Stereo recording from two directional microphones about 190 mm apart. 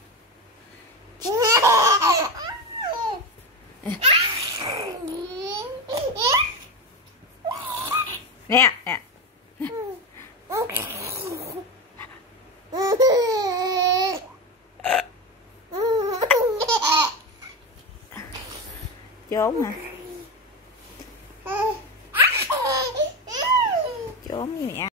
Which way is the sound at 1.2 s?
15° right (ahead or behind).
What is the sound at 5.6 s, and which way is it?
Babbling, 15° right (ahead or behind).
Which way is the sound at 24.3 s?
20° left (ahead or behind).